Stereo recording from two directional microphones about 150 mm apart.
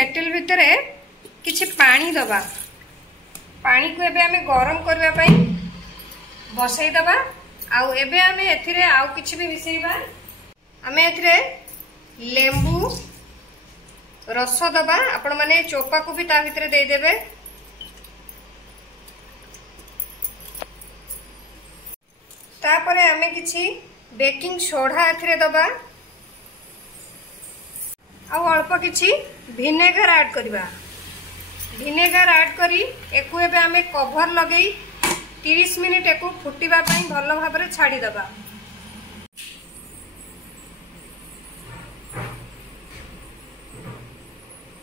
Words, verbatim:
kettle भितर किछि पानी दबा पानी को एबे हमें गरम करबा पई बसई दबा आउ एबे हमें एथिरे आउ किछि भी मिसैबा हमें एथिरे लेंबू रस दबा आपण माने चोपा को भी ता भितर दे देबे तापरे हमें किछि बेकिंग सोडा एथिरे दबा आउ अल्प किछि विनेगर ऐड करबा विनेगर ऐड करी एकु एबे हमें कवर लगेई तीस मिनिट एकु फुटिबा पई भलो भाबरे छाडी दबा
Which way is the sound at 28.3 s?
15° left (ahead or behind).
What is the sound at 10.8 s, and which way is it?
A woman's voice, 10° left (ahead or behind).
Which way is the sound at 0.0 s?
Centre (ahead or behind).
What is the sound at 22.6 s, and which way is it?
Speech, 15° left (ahead or behind).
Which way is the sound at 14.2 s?
10° left (ahead or behind).